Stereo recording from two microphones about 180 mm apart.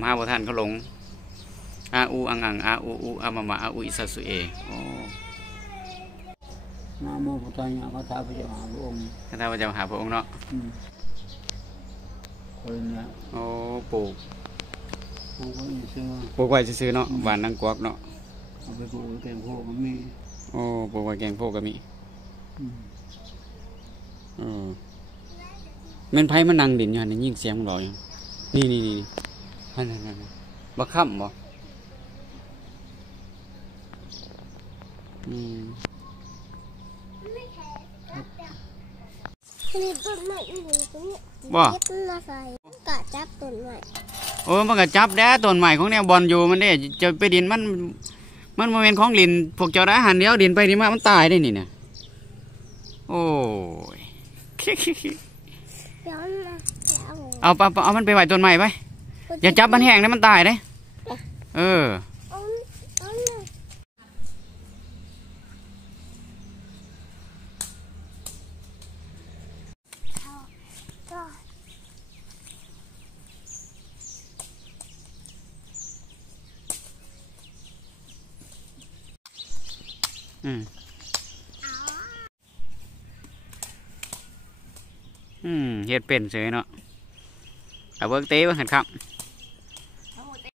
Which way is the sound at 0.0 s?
5° right (ahead or behind).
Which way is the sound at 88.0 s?
Centre (ahead or behind).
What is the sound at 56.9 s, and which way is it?
Keys jangling, 15° right (ahead or behind).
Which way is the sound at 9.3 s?
10° right (ahead or behind).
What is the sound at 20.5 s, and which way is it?
Speech, 20° right (ahead or behind).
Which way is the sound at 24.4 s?
30° right (ahead or behind).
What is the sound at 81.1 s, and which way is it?
Bird, 15° right (ahead or behind).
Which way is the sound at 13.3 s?
20° right (ahead or behind).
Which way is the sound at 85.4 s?
Centre (ahead or behind).